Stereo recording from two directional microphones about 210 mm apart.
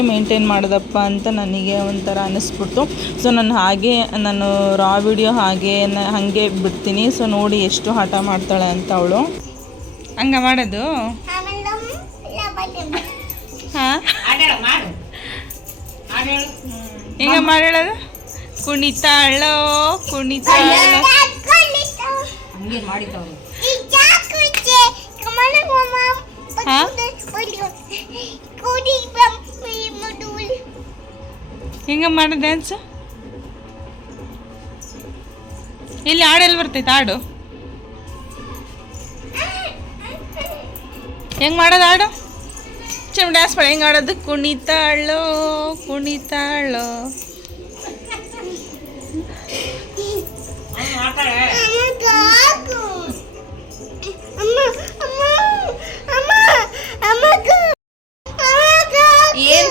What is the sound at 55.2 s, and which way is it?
Baby cry, 15° right (ahead or behind).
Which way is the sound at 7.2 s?
5° left (ahead or behind).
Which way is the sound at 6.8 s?
15° right (ahead or behind).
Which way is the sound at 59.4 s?
10° right (ahead or behind).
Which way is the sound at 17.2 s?
Centre (ahead or behind).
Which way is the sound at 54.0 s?
10° right (ahead or behind).